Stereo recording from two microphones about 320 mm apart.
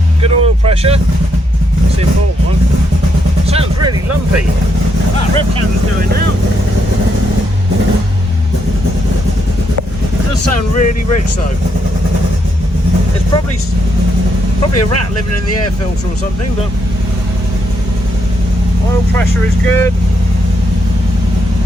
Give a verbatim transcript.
Good oil pressure. It's the important one. Sounds really lumpy. That rev cam's doing now. It does sound really rich though. It's probably probably a rat living in the air filter or something, but oil pressure is good.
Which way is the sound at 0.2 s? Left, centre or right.
Centre.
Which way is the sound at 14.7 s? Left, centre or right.
Left.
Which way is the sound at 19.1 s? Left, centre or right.
Centre.